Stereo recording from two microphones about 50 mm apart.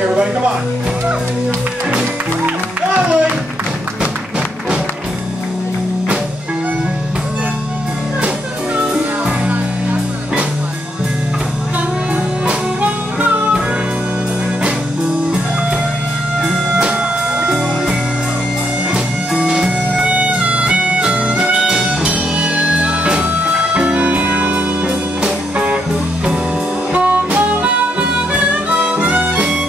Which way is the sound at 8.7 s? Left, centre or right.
Centre.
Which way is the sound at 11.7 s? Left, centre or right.
Right.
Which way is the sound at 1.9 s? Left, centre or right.
Right.